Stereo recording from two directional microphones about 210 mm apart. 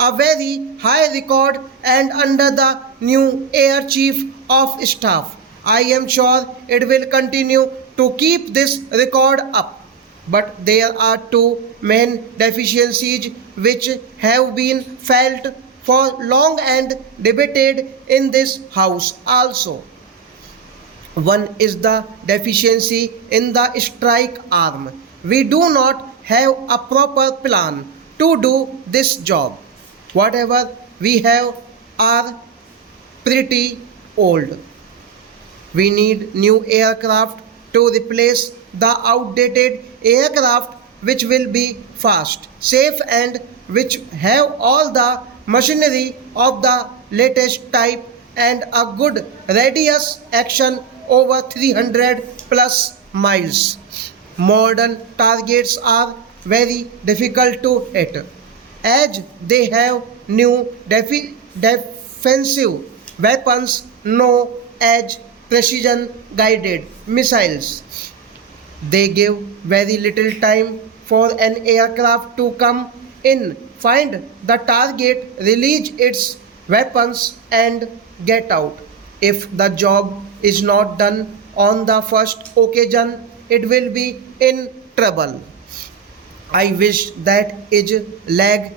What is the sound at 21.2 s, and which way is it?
A man's voice, 45° right (ahead or behind).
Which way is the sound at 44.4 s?
45° right (ahead or behind).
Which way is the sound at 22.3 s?
45° right (ahead or behind).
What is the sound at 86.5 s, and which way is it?
Speech, 45° right (ahead or behind).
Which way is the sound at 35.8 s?
45° right (ahead or behind).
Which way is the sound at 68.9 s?
45° right (ahead or behind).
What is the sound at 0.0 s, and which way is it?
A man's voice, 45° right (ahead or behind).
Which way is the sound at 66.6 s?
45° right (ahead or behind).